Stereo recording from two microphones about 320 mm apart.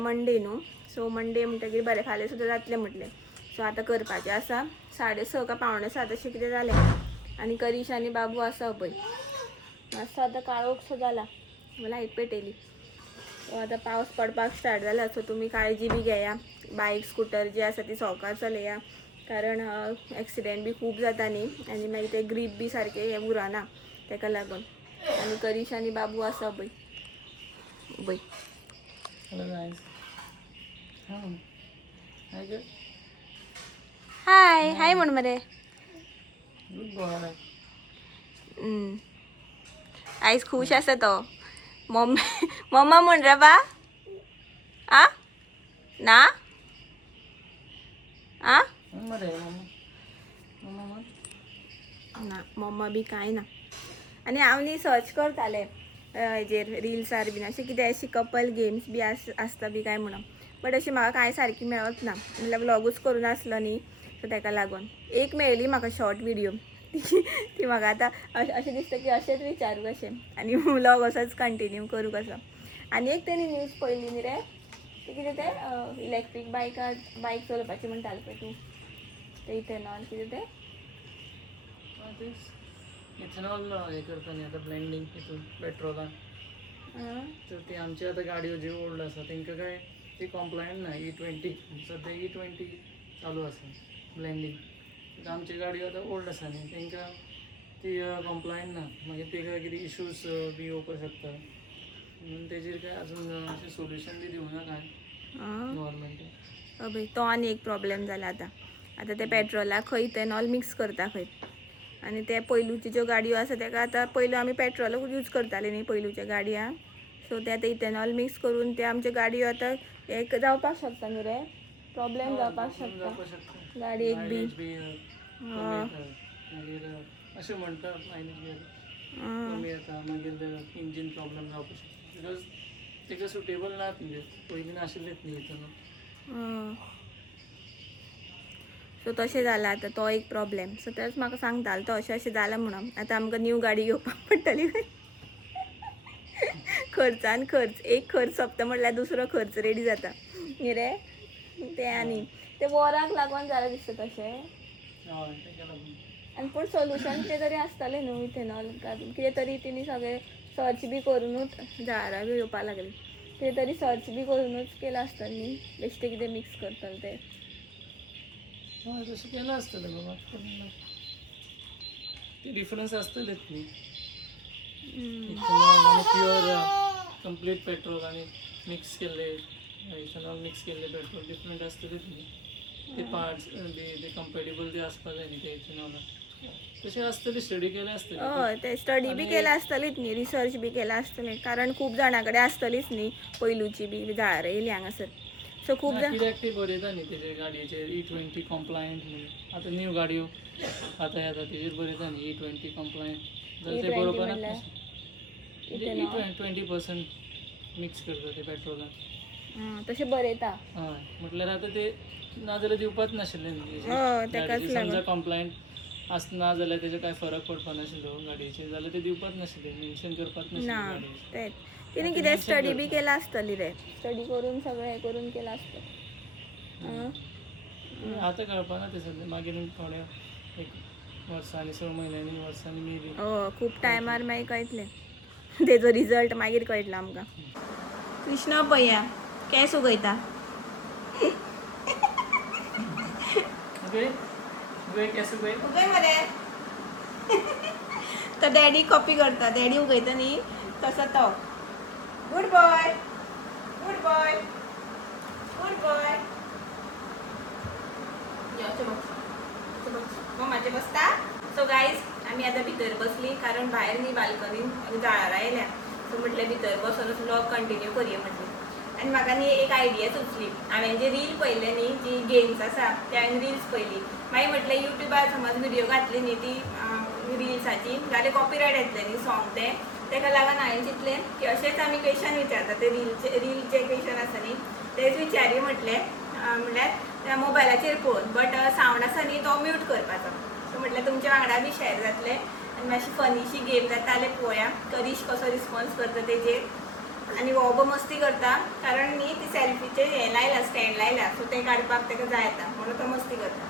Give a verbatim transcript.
Monday न्हू so Monday म्हणटकीर बरें फाल्यां सुद्दां जातलें म्हटलें सो आतां करपाचें आसा साडे स का पावणे सात अशें कितें जालें आनी करीश आनी बाबू आसा पळय मातसो आतां काळोखसो जाला लायट पेटयली सो आतां पावस पडपाक स्टार्ट जाला सो तुमी काळजी बी घेया बायक स्कूटर जी आसा ती सवकास चलया कारण एक्सिडेंट बी खूब जाता न्ही आनी मागीर ते ग्रीप बी सारकें हें उरना ताका लागून आनी करीश आनी बाबू आसा पळय पळय हाय हाय म्हण मरे आयज खुश आसा तो मम्मी मम्मा म्हण रे बा आ ना आ ना मम्मा बी कांय ना आनी हांव न्ही सर्च करतालें हेजेर रिल्सार बीन अशें कितें अशी कपल गेम्स बी आस आसता बी काय म्हणून बट अशी म्हाका कांय सारकी मेळत ना म्हणल्यार व्लॉगूच करून आसलो न्ही सो ताका लागून एक मेळ्ळी म्हाका शॉर्ट व्हिडिओ ती म्हाका आतां अशें दिसता की अशेंच विचारूं कशें आनी व्लॉग असोच कंटिन्यू करूं कसो आनी एक तेणी न्यूज पळयली न्ही रे ते कितें तें इलेक्ट्रीक बायकार बायक चलोवपाची म्हणटाले पळय तूं ते इथेनॉल कितें तें इथेनॉल हे करता न्ही आतां ब्लेंडिंग हितून पेट्रोलान तर ती आमची आतां गाडयो ज्यो ओल्ड आसा तांकां काय ती कॉम्प्लायंट ना ई ट्वेंटी सद्या ई ट्वेंटी चालू आसा ब्लेंडिंग आमची गाडयो आतां ओल्ड आसा न्ही तांकां ती कॉम्प्लायंट ना मागीर ताका कितें इश्यूज बी येवपाक शकता म्हणून तेजेर काय अजून अशें सोल्युशन बी दिवना काय गव्हर्मेंटान अबे तो आनी एक प्रॉब्लेम जाला आतां आतां ते पेट्रोलाक खंय इथेनॉल मिक्स करता खंय आनी ते पयलूच्यो ज्यो गाडयो आसा ताका आतां पयलू आमी पेट्रोलूच यूज करताले न्ही पयलूच्या गाडयांक सो ते आतां इथेनॉल मिक्स करून ते आमच्यो गाडयो आतां एक जावपाक शकता न्ही रे प्रॉब्लेम जावपाक शकता गाडयेक बी अशें म्हणटा कमी येता मागीर इंजीन प्रॉब्लेम जावपाक शकता बिकॉज ताका सुटेबल नात म्हणजे पयलीं नाशिल्लेच न्ही इथेनॉल सो तशें जाला आतां तो एक प्रॉब्लेम सो तेच म्हाका सांगतालो तो अशें अशें जालां म्हणून आतां आमकां न्यू गाडी घेवपाक पडटली खर्चान खर्च एक खर्च सोंपता म्हणल्यार दुसरो खर्च रेडी जाता न्ही रे ते आनी ते वराक लागून जालां दिसता तशें आनी पूण सोल्युशन कितें तरी आसतलें न्हू इथेनॉल कितें तरी तेणी सगळें सर्च बी करूनूच झाडां बी येवपाक लागली कितें तरी सर्च बी करूनूच केलां आसतलें न्ही बेश्टें कितें मिक्स करतलें तें हा तसं केलं असतं बाबा, पण ते डिफरन्स असतलेच नाही. प्युअर कम्प्लीट पेट्रोल आणि मिक्स केले इथेनॉल मिक्स केले पेट्रोल डिफरंट असतलेच नाही. ते पार्ट्स ते कंपॅटेबल ते आसपास आहे ते इथेनॉल तसे असतले स्टडी केले असतले. हय ते स्टडी बी केले असतलीच न्ही, रिसर्च बी केला असतले, कारण खूप जाणांकडे असतलीच न्ही पयलूची बी झाडां येयली हांगासर. सो खूप जाण कित्याक ते बरयता न्ही तेजे गाडयेचेर ई ट्वेंटी कॉम्प्लायंट म्हणून. आतां न्यू गाडयो आतां येता तेजेर बरयता न्ही ई ट्वेंटी कॉम्प्लायंट, जाल्यार ते बरोवपाक ना. ई ट्वेंटी पर्संट मिक्स करता ते पेट्रोलान तशें बरयता. हय म्हटल्यार आतां ते नाजाल्यार दिवपाच नाशिल्ले न्ही. समजा कॉम्प्लायंट आसना जाल्यार तेजो कांय फरक पडपा नाशिल्लो गाडयेचेर, जाल्यार ते दिवपाच नाशिल्ले, मेन्शन करपाच नाशिल्ले. तेच तिने कितें स्टडी बी केला आसतली रे, स्टडी करून सगळें करून केला आसता. आतां कळपाना ते सद्या, मागीर थोड्या एक वर्सांनी स म्हयन्यांनी वर्सांनी मे बी. हय खूब टायमार मागीर कळटलें तेजो रिजल्ट मागीर कळटलो आमकां. कृष्णा पळया केंस उगयता. तो डॅडी कॉपी करता, डॅडी उगयता न्ही तसो तो. Good boy good boy good boy. मम्माचे बसता. सो गायज आमी आतां भितर बसली, कारण भायर न्ही बाल्कनीन झाडां आयल्या, सो म्हटलें भितर बसूनच ब्लॉग कंटिन्यू करया म्हटलें. आनी म्हाका न्ही एक आयडिया सुचली. हांवें जे रील पळयले न्ही जी गेम्स आसा ते हांवें रिल्स पळयली. मागीर म्हटलें युट्यूबार समज व्हिडिओ घातली न्ही ती रिल्साची जाल्यार कॉपीरायट येतलें न्ही सॉंग ते, ताका लागून हांवें चिंतलें की अशेंच आमी क्वेश्चन विचारता ते रीलचे रीलचे क्वेश्चन आसा न्ही तेच विचारी म्हटलें. म्हटल्यार मोबायलाचेर पळोवन, बट सावंड आसा न्ही तो म्यूट करपाचो. सो म्हटल्यार तुमच्या वांगडा बी शेअर जातलें आनी मातशी फनीशी गेम जाता जाल्यार पळोवया करीश कसो रिस्पॉन्स करता तेजेर. आनी हो बो मस्ती करता, कारण न्ही ती सेल्फीचे हें लायला स्टँड लायला, सो तें काडपाक ताका जाय येता म्हणून तो मस्ती करता.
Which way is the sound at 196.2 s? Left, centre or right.
Centre.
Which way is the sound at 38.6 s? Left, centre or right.
Centre.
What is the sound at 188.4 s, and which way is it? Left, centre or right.
A woman's voice, centre.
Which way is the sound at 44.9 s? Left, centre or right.
Centre.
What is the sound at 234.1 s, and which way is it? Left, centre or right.
A woman's voice, centre.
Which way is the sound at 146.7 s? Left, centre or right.
Centre.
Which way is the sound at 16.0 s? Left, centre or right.
Centre.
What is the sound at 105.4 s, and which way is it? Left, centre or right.
Speech, centre.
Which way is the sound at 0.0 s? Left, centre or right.
Centre.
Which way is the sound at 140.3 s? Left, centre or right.
Centre.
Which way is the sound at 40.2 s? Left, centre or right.
Centre.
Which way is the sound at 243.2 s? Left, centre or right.
Centre.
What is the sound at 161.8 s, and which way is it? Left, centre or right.
Speech, centre.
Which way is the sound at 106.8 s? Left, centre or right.
Centre.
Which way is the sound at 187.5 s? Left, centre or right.
Centre.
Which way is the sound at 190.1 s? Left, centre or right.
Centre.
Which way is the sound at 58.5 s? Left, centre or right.
Centre.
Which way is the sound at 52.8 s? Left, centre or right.
Centre.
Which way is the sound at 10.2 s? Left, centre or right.
Centre.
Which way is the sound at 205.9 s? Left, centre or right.
Centre.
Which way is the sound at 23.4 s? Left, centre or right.
Centre.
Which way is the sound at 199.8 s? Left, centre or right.
Centre.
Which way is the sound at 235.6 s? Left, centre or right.
Centre.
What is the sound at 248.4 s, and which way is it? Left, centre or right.
A woman's voice, centre.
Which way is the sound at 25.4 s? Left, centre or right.
Centre.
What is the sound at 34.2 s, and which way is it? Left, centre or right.
A child's voice, centre.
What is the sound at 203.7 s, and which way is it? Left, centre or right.
A man's voice, centre.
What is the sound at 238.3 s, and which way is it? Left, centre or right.
A woman's voice, centre.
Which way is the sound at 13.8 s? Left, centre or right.
Centre.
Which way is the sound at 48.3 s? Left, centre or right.
Centre.